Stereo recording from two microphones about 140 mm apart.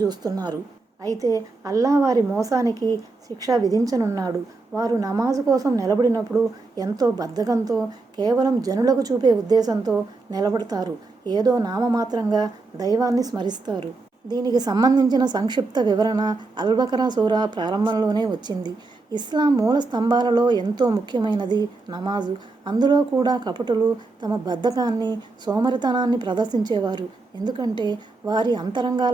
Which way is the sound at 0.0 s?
30° right (ahead or behind).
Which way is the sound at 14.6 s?
25° right (ahead or behind).